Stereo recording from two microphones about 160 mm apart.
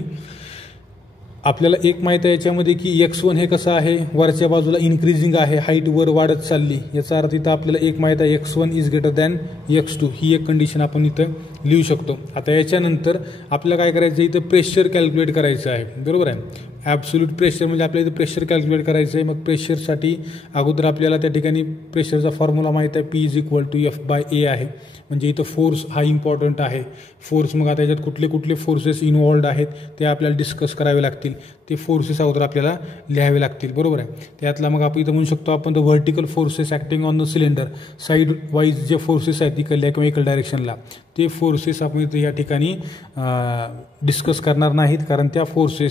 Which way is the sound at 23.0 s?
35° left (ahead or behind).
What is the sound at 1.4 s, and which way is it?
A man's voice, 30° left (ahead or behind).